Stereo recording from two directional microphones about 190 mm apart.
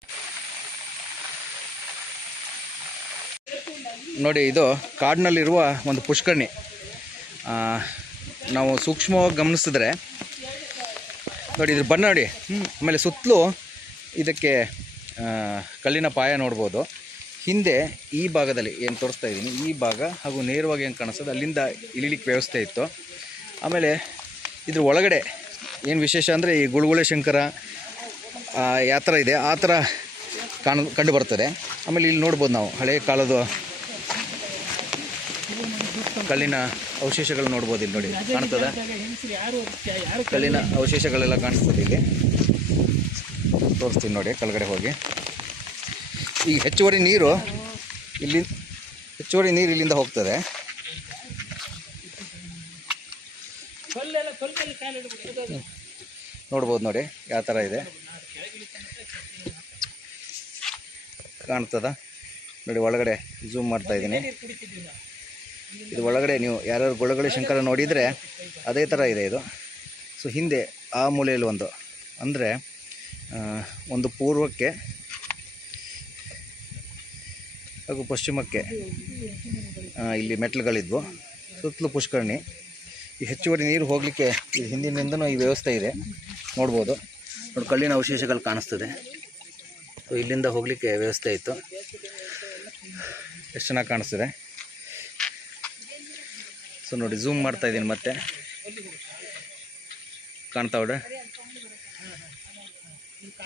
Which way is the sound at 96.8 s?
Centre (ahead or behind).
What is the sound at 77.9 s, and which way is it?
Speech, 5° left (ahead or behind).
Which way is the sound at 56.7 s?
5° right (ahead or behind).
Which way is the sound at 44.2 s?
10° right (ahead or behind).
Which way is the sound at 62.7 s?
Centre (ahead or behind).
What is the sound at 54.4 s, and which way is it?
Speech, 25° right (ahead or behind).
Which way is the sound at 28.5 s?
10° right (ahead or behind).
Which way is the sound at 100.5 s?
5° right (ahead or behind).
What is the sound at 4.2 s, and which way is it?
Speech, 5° right (ahead or behind).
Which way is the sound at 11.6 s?
5° right (ahead or behind).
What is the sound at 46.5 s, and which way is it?
Speech, 25° right (ahead or behind).